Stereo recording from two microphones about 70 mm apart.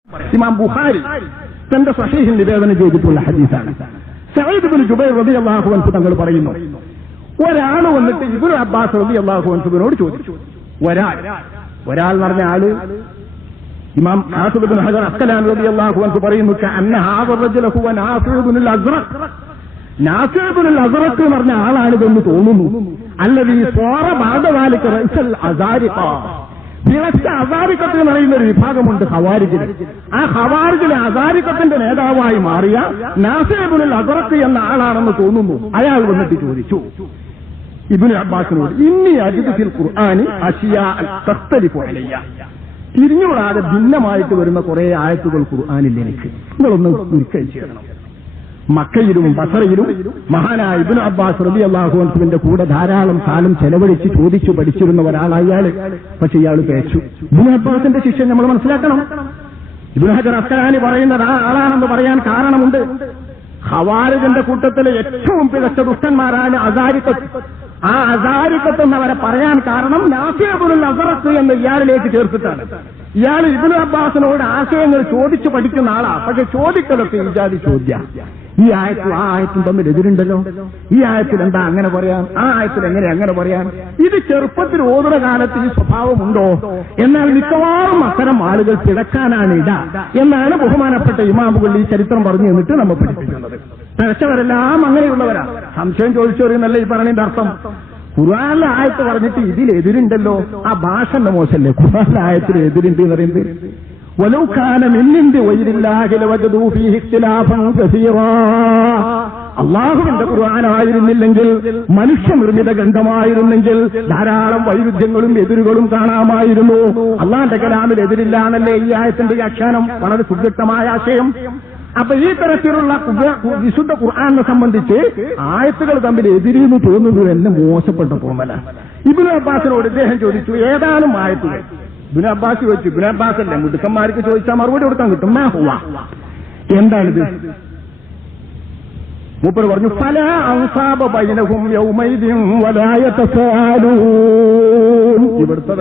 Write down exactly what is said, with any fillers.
ഇമാം ബുഖാരി തന്റെ സഹീഹിൽ നിവേദനം ചെയ്തിട്ടുള്ള ഹദീസാണ്. സഈദ് ഇബ്നു ജുബൈർ റളിയല്ലാഹു അൻഹു തങ്ങൾ പറയുന്നു, ഒരാൾ വന്നിട്ട് ഇബ്നു അബ്ബാസ് റളിയല്ലാഹു അൻഹുവിനോട് ചോദിച്ചു. ഒരാൾ ഒരാൾ എന്ന് പറഞ്ഞ ആള് ഇമാം ഹാഫിദ് ഇബ്നു ഹജർ അസ്ഖലാനി റളിയല്ലാഹു അൻഹു പറയുന്നു, കഅന്ന ഹാദ റജുല ഹുവ നാഫിഉ ഇബ്നുൽ അസ്റഖ്. നാഫിഉ ഇബ്നുൽ അസ്റഖ് എന്ന് പറഞ്ഞ ആളാണിതെന്ന് തോന്നുന്നു. അല്ലദീ സ്വാറ ബഅദ ദാലിക റഅസൽ അസാരിഖ. വിളച്ച അസാരിക്കത്ത് എന്ന് പറയുന്ന ഒരു വിഭാഗമുണ്ട് ഖവാരിജിൽ. ആ ഖവാരിജിലെ അസാരിക്കത്തിന്റെ നേതാവായി മാറിയ നാഫിഉ ഇബ്നുൽ അസ്റഖ് എന്ന ആളാണെന്ന് തോന്നുന്നു. അയാൾ വന്നിട്ട് ചോദിച്ചു ഇബ്നു അബ്ബാസിനോട്, ഇന്നി അജിദു ഫിൽ ഖുർആനി അശിയാ തഖ്തലിഫു അലയ്യ. തിരിഞ്ഞുകൂടാതെ ഭിന്നമായിട്ട് വരുന്ന കുറെ ആയത്തുകൾ ഖുർആനിൽ എനിക്ക്, നിങ്ങളൊന്ന് ചുരുക്കം ചെയ്യണം. മക്കയിലും ബസറയിലും മഹാനായ ഇബ്നു അബ്ബാസ് റളിയല്ലാഹു അൻഹുവിന്റെ കൂടെ ധാരാളം കാലം ചെലവഴിച്ച് ചോദിച്ചു പഠിച്ചിരുന്ന ഒരാളാണ് ഇയാള്. പക്ഷെ ഇയാൾ പേച്ചു. ഇബ്നു അബ്ബാസിന്റെ ശിഷ്യ നമ്മൾ മനസ്സിലാക്കണം. ഇബ്നു ഹജർ അസ്ഖലാനി പറയുന്നത് ആ ആളാണെന്ന് പറയാൻ കാരണമുണ്ട്. ഖവാരിജിന്റെ കൂട്ടത്തിലെ ഏറ്റവും പിഴച്ച ദുഷ്ടന്മാരാണ് അസാരിക്കത്ത്. ആ അസാരിക്കത്ത് എന്നവരെ പറയാൻ കാരണം നാഫിഉ ഇബ്നുൽ അസ്റഖ് എന്ന് ഇയാളിലേക്ക് ചേർത്തിട്ടാണ്. ഇയാൾ ഇബ്നു അബ്ബാസിനോട് ആശയങ്ങൾ ചോദിച്ചു പഠിക്കുന്ന ആളാ. പക്ഷെ ചോദിക്കലൊക്കെ ഇജാതി ചോദ്യ. ഈ ആയത്തും ആ ആയത്തും തമ്മിൽ എതിരുണ്ടല്ലോ. ഈ ആയത്തിൽ എന്താ അങ്ങനെ പറയാം, ആ ആയത്തിൽ എങ്ങനെ അങ്ങനെ പറയാം. ഇത് ചെറുപ്പത്തിൽ ഓതുന്ന കാലത്ത് ഈ സ്വഭാവമുണ്ടോ? എന്നാൽ മിക്കവാറും അത്തരം ആളുകൾ പിഴക്കാനാണ് ഇട എന്നാണ് ബഹുമാനപ്പെട്ട ഇമാമുകൾ ഈ ചരിത്രം പറഞ്ഞു തന്നിട്ട് നമ്മൾ പഠിപ്പിക്കുന്നത്. പിഴച്ചവരെല്ലാം അങ്ങനെയുള്ളവരാ. സംശയം ചോദിച്ചറിയുന്നല്ലേ ഈ പറഞ്ഞതിന്റെ അർത്ഥം. ഖുർആനിലെ ആയത്ത് പറഞ്ഞിട്ട് ഇതിൽ എതിരുണ്ടല്ലോ. ആ ഭാഷന്റെ മോശമല്ലേ? ഖുർആനിലെ ആയത്തിൽ എതിരുണ്ട് എന്ന് പറയുന്നത്. വലൗ കാന മിൻ ഇൻദി ഗൈരില്ലാഹി ലവജദൂ ഫീഹി ഇഖ്തിലാഫൻ കസീറാ. അല്ലാഹുവിന്റെ ഖുർആനായിരുന്നില്ലെങ്കിൽ, മനുഷ്യനിർമ്മിത ഗ്രന്ഥമായിരുന്നെങ്കിൽ ധാരാളം വൈരുദ്ധ്യങ്ങളും എതിരുകളും കാണാമായിരുന്നു. അല്ലാഹുവിന്റെ കലാമിൽ എതിരില്ല എന്നല്ലേ ഈ ആയത്തിന്റെ വ്യാഖ്യാനം. വളരെ സുവ്യക്തമായ ആശയം. അപ്പൊ ഈ തരത്തിലുള്ള വിശുദ്ധ ഖുർആനെ സംബന്ധിച്ച് ആയത്തുകൾ തമ്മിൽ എതിരെന്ന് തോന്നുന്നത് എന്നെ മോശപ്പെട്ട തോന്നല. ഇബ്നു അബ്ബാസിനോട് ഇദ്ദേഹം ചോദിച്ചു ഏതാനും ആയത്തുകൾ. ഇബ്നു അബ്ബാസ് ചോദിച്ചു. ഇബ്നു അബ്ബാസ് അല്ലേ മുടുക്കന്മാർക്ക് ചോദിച്ചാൽ മറുപടി കൊടുക്കാൻ കിട്ടും. എന്താണിത്? മൂപ്പർ പറഞ്ഞു, ഫലാ അൻസാബ ബൈനഹും യൗമൈദിൻ വലാ യതസാലൂൻ. ഇവിടുത്തെ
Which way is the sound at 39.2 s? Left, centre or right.
Right.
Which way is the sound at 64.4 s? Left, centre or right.
Centre.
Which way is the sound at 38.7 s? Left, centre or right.
Centre.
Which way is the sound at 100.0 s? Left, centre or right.
Centre.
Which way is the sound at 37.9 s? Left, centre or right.
Centre.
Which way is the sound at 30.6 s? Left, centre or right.
Centre.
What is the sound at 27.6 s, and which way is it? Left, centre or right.
A man's voice, right.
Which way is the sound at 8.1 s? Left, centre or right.
Right.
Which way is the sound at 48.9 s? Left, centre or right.
Centre.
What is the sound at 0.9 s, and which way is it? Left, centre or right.
A man's voice, right.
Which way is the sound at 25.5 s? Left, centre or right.
Right.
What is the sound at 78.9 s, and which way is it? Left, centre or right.
Speech, centre.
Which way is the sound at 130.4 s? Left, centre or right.
Right.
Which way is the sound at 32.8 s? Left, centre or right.
Right.